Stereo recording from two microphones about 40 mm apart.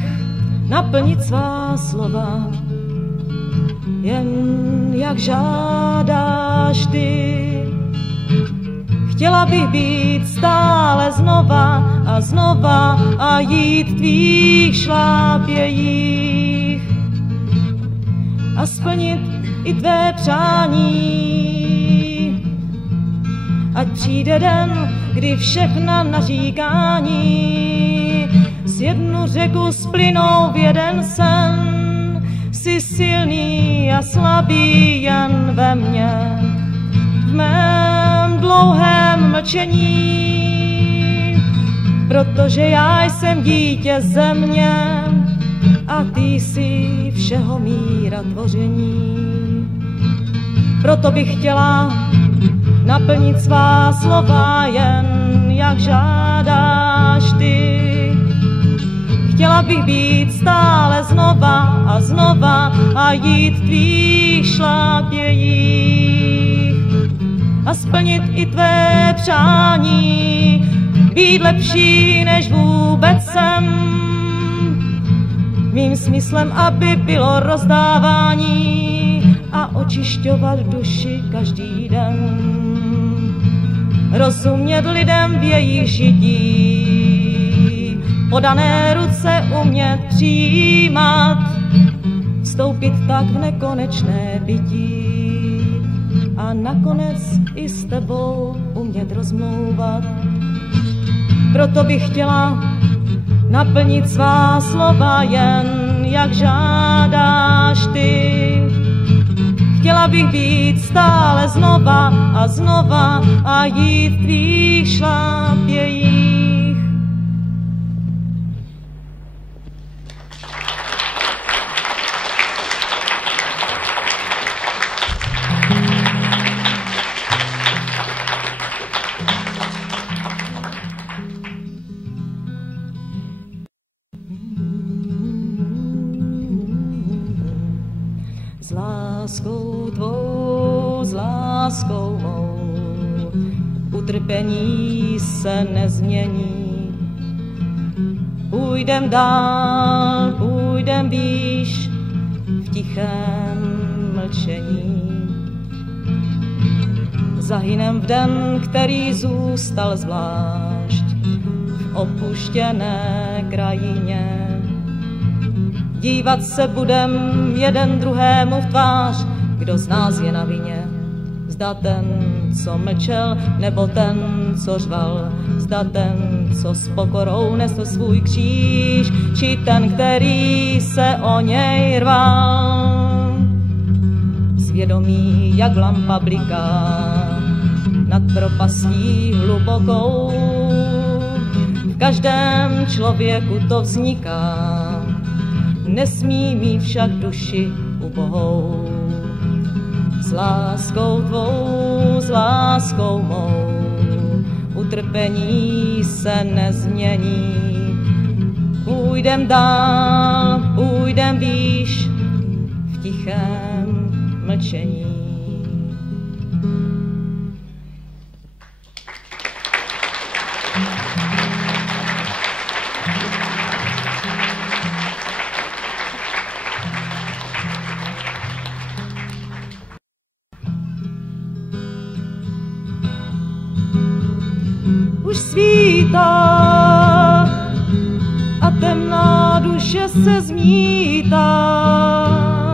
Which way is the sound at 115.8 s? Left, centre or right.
Left.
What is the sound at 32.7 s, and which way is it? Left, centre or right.
Music, left.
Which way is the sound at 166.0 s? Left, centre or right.
Left.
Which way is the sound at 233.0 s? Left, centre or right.
Left.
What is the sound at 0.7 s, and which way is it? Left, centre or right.
Music, left.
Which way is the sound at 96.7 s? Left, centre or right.
Left.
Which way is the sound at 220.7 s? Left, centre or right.
Left.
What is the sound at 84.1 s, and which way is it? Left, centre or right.
Music, left.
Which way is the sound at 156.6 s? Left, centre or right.
Left.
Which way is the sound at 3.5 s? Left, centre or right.
Left.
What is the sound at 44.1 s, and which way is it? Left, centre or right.
Music, left.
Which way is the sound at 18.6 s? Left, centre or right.
Left.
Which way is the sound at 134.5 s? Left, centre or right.
Left.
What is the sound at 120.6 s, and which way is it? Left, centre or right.
Applause, left.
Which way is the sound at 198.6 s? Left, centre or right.
Left.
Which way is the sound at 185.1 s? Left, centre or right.
Left.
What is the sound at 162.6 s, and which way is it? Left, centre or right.
Music, left.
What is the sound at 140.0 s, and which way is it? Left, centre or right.
Music, left.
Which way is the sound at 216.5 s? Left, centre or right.
Left.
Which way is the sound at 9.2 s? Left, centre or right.
Left.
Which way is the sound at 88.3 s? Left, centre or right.
Left.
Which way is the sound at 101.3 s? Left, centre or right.
Left.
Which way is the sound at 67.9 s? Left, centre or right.
Left.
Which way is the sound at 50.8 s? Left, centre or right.
Left.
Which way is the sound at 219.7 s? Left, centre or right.
Left.